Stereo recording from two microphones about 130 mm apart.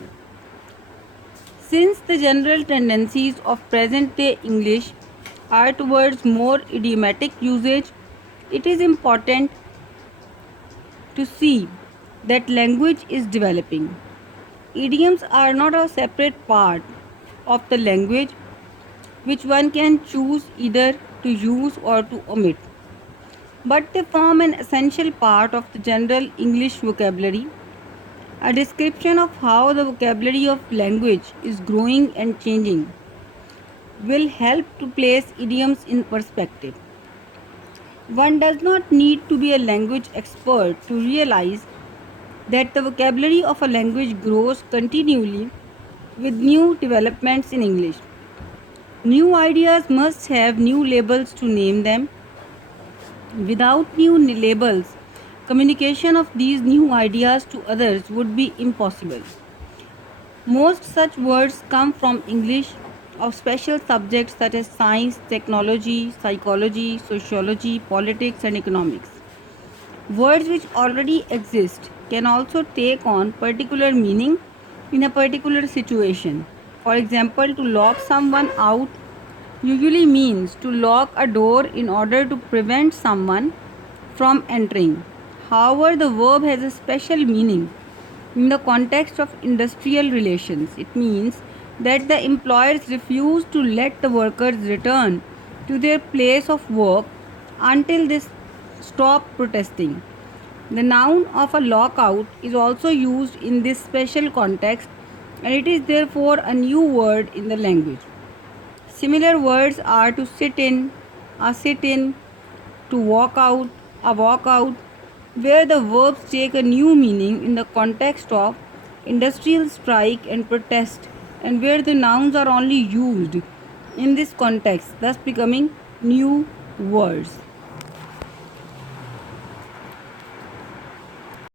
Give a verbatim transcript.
Since the general tendencies of present-day English are towards more idiomatic usage, it is important to see that language is developing. Idioms are not a separate part of the language which one can choose either to use or to omit, but they form an essential part of the general English vocabulary. A description of how the vocabulary of language is growing and changing will help to place idioms in perspective. One does not need to be a language expert to realize that the vocabulary of a language grows continually with new developments in English. New ideas must have new labels to name them. Without new labels, communication of these new ideas to others would be impossible. Most such words come from English of special subjects such as science, technology, psychology, sociology, politics, and economics. Words which already exist can also take on particular meaning in a particular situation. For example, to lock someone out usually means to lock a door in order to prevent someone from entering. However, the verb has a special meaning in the context of industrial relations. It means that the employers refuse to let the workers return to their place of work until they stop protesting. The noun of a lockout is also used in this special context, and it is therefore a new word in the language. Similar words are to sit in, a sit-in, to walk out, a walk-out, where the verbs take a new meaning in the context of industrial strike and protest, and where the nouns are only used in this context, thus becoming new words.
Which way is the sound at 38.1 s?
70° right (ahead or behind).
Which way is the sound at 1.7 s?
50° right (ahead or behind).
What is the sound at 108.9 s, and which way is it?
Speech, 50° right (ahead or behind).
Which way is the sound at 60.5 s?
55° right (ahead or behind).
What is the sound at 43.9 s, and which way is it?
Speech, 55° right (ahead or behind).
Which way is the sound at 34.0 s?
60° right (ahead or behind).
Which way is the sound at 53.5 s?
60° right (ahead or behind).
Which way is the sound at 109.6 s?
50° right (ahead or behind).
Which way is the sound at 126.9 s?
60° right (ahead or behind).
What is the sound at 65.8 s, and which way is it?
Speech, 55° right (ahead or behind).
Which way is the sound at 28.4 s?
60° right (ahead or behind).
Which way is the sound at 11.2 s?
50° right (ahead or behind).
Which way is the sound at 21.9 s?
55° right (ahead or behind).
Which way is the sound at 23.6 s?
55° right (ahead or behind).